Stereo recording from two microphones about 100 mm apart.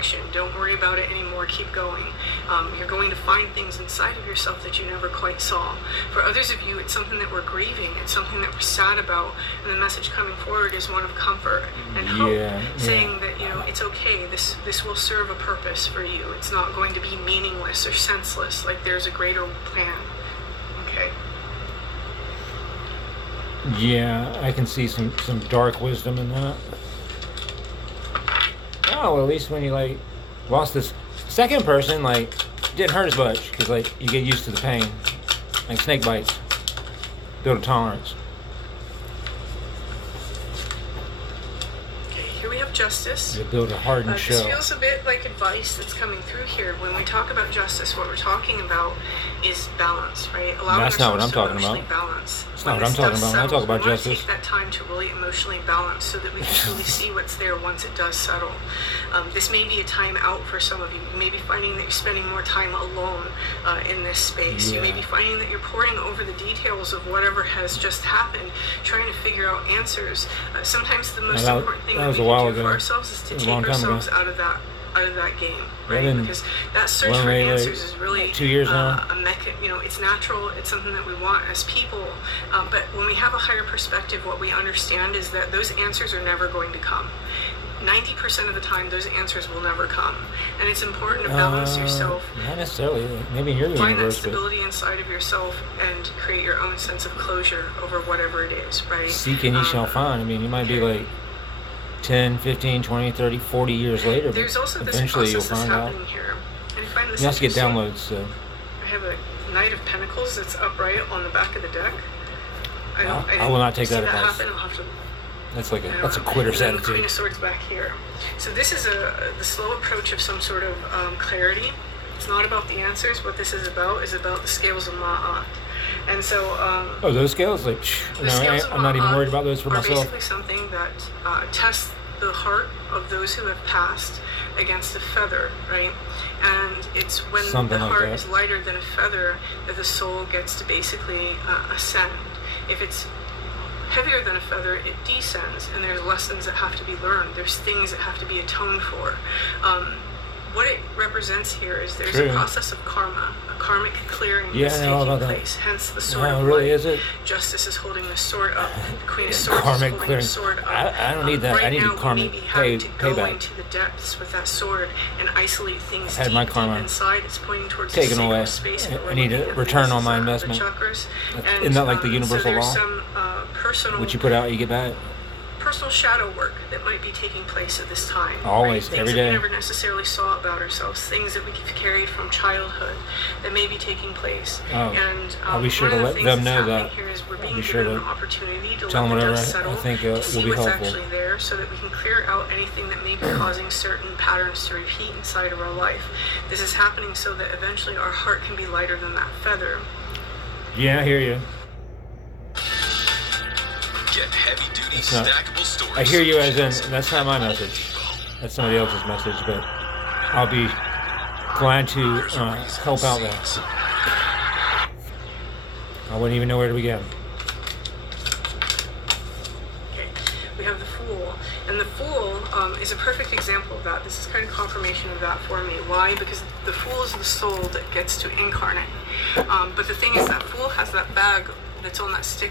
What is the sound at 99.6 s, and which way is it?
Speech, centre (ahead or behind).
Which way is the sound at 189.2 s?
45° left (ahead or behind).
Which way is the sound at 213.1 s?
45° left (ahead or behind).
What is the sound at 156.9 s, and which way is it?
Speech, 45° left (ahead or behind).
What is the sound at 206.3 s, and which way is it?
Speech, 45° left (ahead or behind).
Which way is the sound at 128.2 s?
50° left (ahead or behind).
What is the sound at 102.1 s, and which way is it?
Speech, centre (ahead or behind).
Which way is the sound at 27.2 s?
50° left (ahead or behind).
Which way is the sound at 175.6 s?
45° left (ahead or behind).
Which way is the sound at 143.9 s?
45° left (ahead or behind).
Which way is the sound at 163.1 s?
45° left (ahead or behind).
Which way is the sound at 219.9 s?
45° left (ahead or behind).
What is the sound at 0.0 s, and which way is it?
Speech, 45° left (ahead or behind).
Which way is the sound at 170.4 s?
45° left (ahead or behind).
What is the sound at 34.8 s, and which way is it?
Typewriter, 45° left (ahead or behind).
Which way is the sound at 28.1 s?
45° left (ahead or behind).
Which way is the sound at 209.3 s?
45° left (ahead or behind).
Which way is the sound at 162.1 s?
45° left (ahead or behind).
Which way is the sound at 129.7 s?
45° left (ahead or behind).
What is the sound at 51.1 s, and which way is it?
Speech, 50° left (ahead or behind).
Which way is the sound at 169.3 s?
35° left (ahead or behind).